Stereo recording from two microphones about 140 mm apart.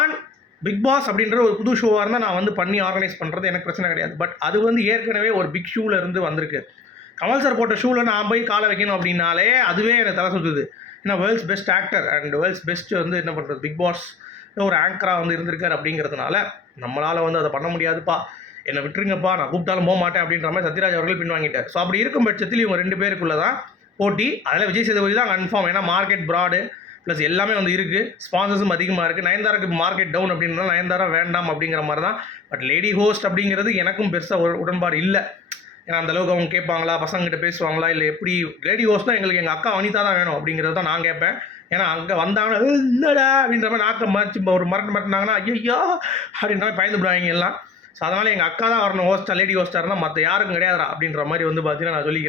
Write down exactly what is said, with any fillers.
Big pass அப்படின்ற ஒரு புது ஷோவாக இருந்தால் நான் வந்து பண்ணி ஆர்கனைஸ் பண்ணுறது எனக்கு பிரச்சனை கிடையாது. பட் அது வந்து ஏற்கனவே ஒரு பிக் ஷூவில் இருந்து வந்திருக்கு. கமல் சார் போட்ட ஷூவில் நான் போய் காலை வைக்கணும் அப்படின்னாலே அதுவே எனக்கு தலை சுற்றுது. ஏன்னா world's best actor and world's best வந்து என்ன பண்ணுறது பிக் பாஸ் ஒரு ஆங்கராக வந்து இருந்திருக்கார் அப்படிங்கிறதுனால நம்மளால் வந்து அதை பண்ண முடியாதுப்பா, என்னை விட்டுருங்கப்பா, நான் கூப்பிட்டாலும் போக மாட்டேன் அப்படின்ற மாதிரி சத்யராஜ் அவர்கள் பின்வாங்கிட்டார். ஸோ அப்படி இருக்கும் பட்சத்தில் இவங்க ரெண்டு பேருக்குள்ளே தான் போட்டி. அதில் விஜய் சேதுபதி தான் கன்ஃபார்ம். ஏன்னா மார்க்கெட் ப்ராடு ப்ளஸ் எல்லாமே வந்து இருக்குது, ஸ்பான்சர்ஸும் அதிகமாக இருக்குது. நயன்தாராக்கு மார்க்கெட் டவுன் அப்படின்றத நயன்தாரா வேண்டாம் அப்படிங்கிற மாதிரி தான். பட் லேடி ஹோஸ்ட் அப்படிங்கிறது எனக்கும் பெருசாக உடன்பாடு இல்லை. ஏன்னா அந்தளவுக்கு அவங்க கேட்பாங்களா, பசங்கிட்ட பேசுவாங்களா, இல்லை எப்படி? லேடி ஹோஸ்ட்னால் எங்களுக்கு எங்கள் அக்கா வனிதா தான் வேணும் அப்படிங்கிறது தான் நான் கேட்பேன். ஏன்னா அங்கே வந்தாங்கன்னா என்னடா அப்படின்ற மாதிரி நாக்கை மறைச்சி ஒரு மரட்டு மரட்டினாங்கன்னா ஐயோ அப்படின்ற மாதிரி பயந்து விடுவாங்க எல்லாம். ஸோ அதனால் எங்கள் அக்கா தான் வரணும் ஹோஸ்ட்டாக, லேடி ஹோஸ்ட்டாக இருந்தால் மற்ற யாருக்கும் கிடையாதுரா அப்படின்ற மாதிரி வந்து பார்த்தீங்கன்னா நான் சொல்லிக்கிறேன்.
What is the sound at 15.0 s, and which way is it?
A man's voice, 50° right (ahead or behind).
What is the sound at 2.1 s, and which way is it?
A man's voice, 45° right (ahead or behind).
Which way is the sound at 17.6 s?
55° right (ahead or behind).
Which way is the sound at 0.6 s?
50° right (ahead or behind).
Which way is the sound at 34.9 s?
45° right (ahead or behind).